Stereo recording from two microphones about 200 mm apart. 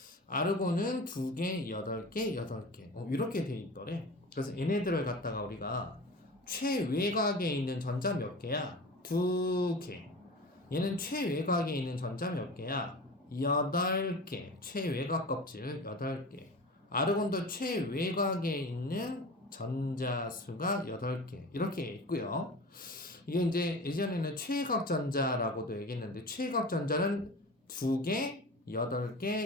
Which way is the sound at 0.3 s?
45° left (ahead or behind).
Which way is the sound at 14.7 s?
45° left (ahead or behind).